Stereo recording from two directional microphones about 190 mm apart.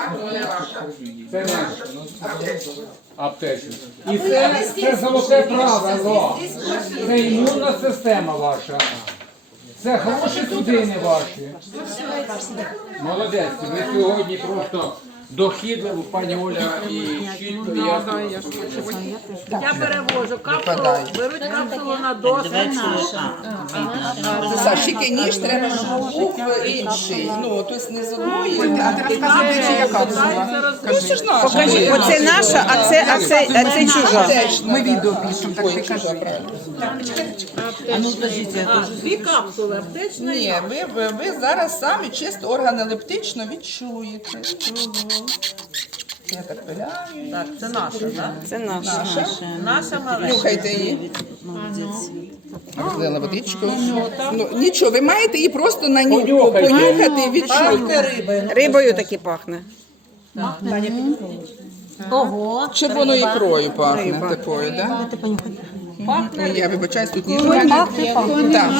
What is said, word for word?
Це наше. Аптечне. І це, це золоте правило. Це імунна система ваша. Це хороші судини ваші. Молодець. Ви сьогодні просто дохідливо, пані Оля, і чітко. Я перевожу капсулу, беруть капсулу на досвід. Тільки ніж треба букви інші. Ну, тобто не з одної. А ти розказуєш, чи яка капсула? Покажи, оце наша, а це, а це, а це чужа. Ми відео пишемо, так ти кажи. А ну, скажіть, дві капсули аптечної? Ні, ви, ви зараз самі чисто органолептично відчуєте. Я так пиляю. Так, це наша, так? Це наша. Наша, наша маленька. Нюхайте її. Розлила водичку. Ну, нічого, ви маєте її просто на ній понюхати і відчути. Рибою таки пахне. Ого. Червоною ікрою пахне такою, так? Пахне. Я вибачаюсь, тут ніж. Так.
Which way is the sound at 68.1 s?
35° left (ahead or behind).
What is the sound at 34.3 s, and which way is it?
Speech, 40° left (ahead or behind).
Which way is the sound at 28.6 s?
15° left (ahead or behind).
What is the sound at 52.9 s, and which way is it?
A woman's voice, 50° left (ahead or behind).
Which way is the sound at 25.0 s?
45° left (ahead or behind).